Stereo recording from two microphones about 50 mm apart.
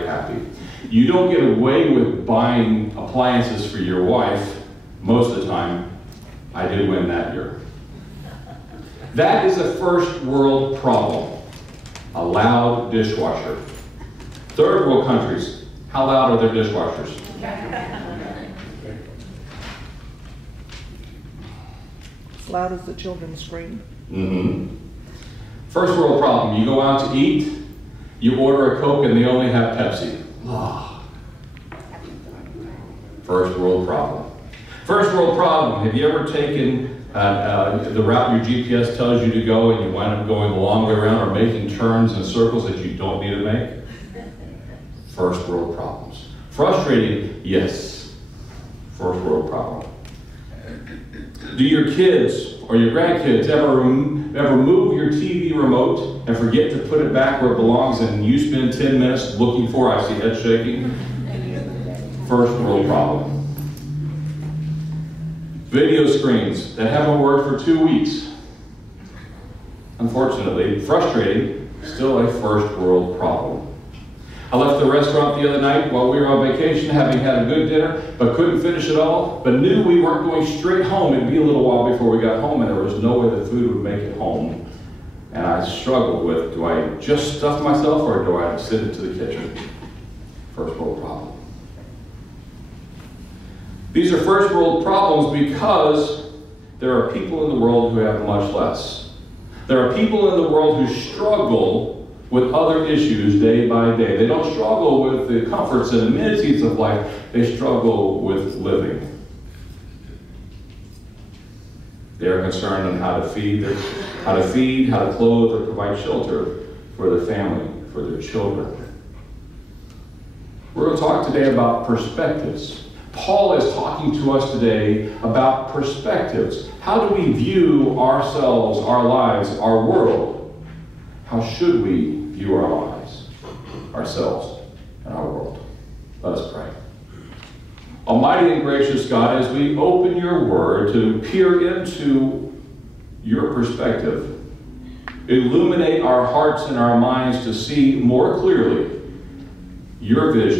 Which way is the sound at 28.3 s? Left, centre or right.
Centre.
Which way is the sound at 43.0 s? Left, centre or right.
Centre.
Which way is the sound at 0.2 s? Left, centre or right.
Centre.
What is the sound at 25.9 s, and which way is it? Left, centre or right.
A man's voice, centre.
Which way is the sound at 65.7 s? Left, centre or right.
Centre.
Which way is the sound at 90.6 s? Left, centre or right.
Centre.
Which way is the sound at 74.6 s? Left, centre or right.
Centre.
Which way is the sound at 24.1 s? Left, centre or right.
Centre.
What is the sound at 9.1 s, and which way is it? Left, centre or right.
A man's voice, centre.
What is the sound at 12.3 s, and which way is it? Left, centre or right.
A man's voice, centre.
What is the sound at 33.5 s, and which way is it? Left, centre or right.
A man's voice, centre.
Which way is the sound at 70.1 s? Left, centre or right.
Centre.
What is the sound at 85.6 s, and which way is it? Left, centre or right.
A man's voice, centre.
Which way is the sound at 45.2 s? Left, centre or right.
Centre.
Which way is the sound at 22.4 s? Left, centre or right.
Right.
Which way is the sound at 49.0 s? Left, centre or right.
Centre.